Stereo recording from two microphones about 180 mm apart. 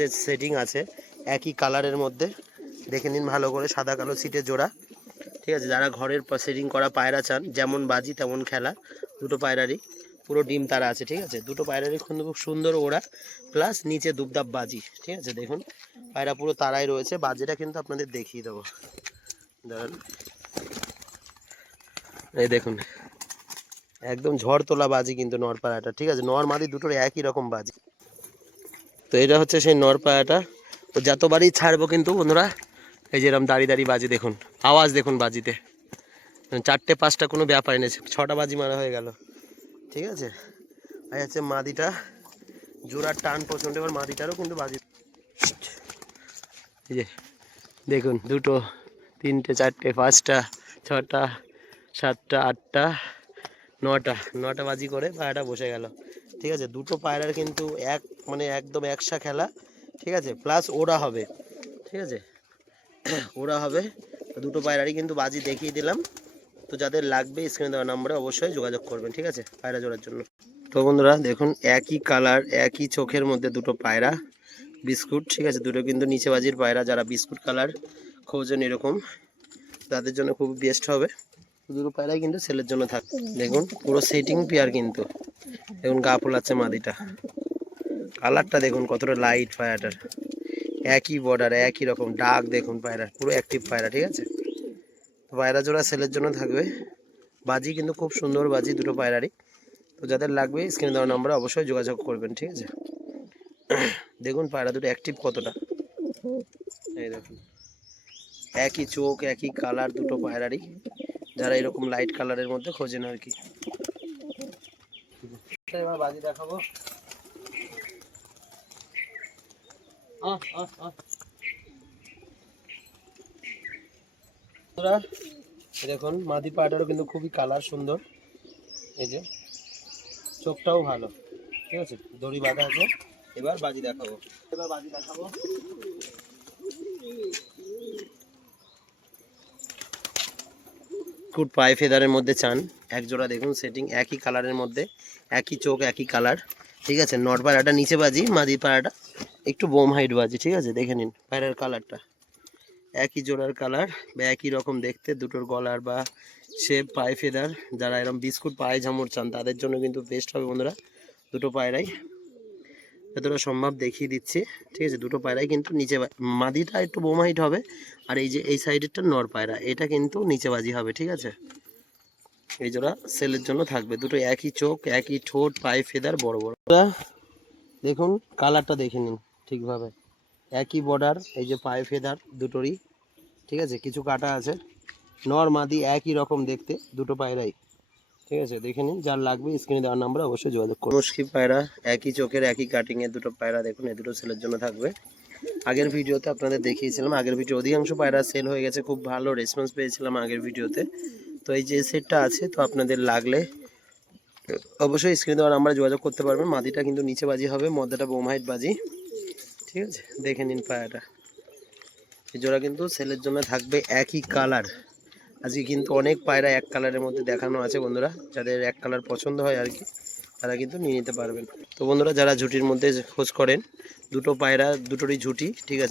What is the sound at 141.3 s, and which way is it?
Speech, centre (ahead or behind).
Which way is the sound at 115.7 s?
35° right (ahead or behind).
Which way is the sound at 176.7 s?
35° left (ahead or behind).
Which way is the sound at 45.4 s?
10° right (ahead or behind).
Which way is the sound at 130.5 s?
45° right (ahead or behind).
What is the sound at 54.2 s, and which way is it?
Speech, 10° right (ahead or behind).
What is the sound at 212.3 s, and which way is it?
Speech, 5° right (ahead or behind).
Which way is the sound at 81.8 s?
20° left (ahead or behind).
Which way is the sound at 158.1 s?
15° left (ahead or behind).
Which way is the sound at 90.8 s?
5° right (ahead or behind).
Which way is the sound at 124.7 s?
30° right (ahead or behind).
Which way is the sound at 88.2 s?
5° right (ahead or behind).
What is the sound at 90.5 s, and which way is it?
Wild animals, 5° right (ahead or behind).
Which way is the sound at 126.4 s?
45° right (ahead or behind).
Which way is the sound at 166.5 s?
10° left (ahead or behind).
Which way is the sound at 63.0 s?
Centre (ahead or behind).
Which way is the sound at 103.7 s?
5° right (ahead or behind).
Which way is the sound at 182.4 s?
Centre (ahead or behind).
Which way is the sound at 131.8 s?
45° right (ahead or behind).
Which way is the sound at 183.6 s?
15° left (ahead or behind).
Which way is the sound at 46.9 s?
5° right (ahead or behind).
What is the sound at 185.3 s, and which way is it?
Speech, 35° left (ahead or behind).